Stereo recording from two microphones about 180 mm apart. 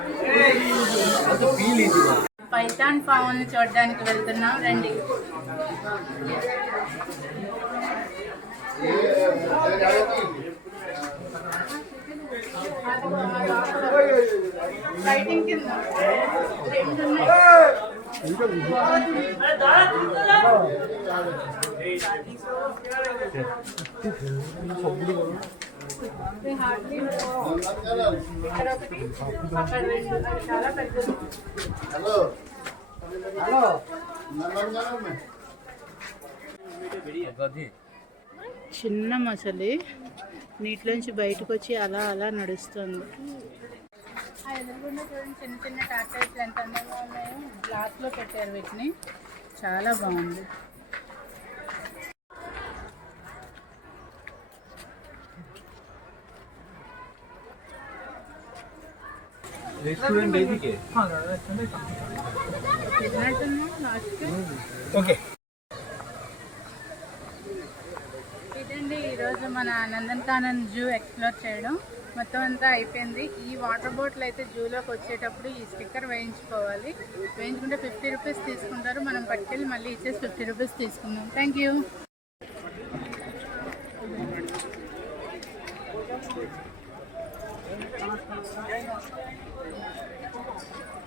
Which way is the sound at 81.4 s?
55° left (ahead or behind).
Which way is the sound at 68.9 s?
Centre (ahead or behind).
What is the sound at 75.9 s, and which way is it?
Speech, 5° left (ahead or behind).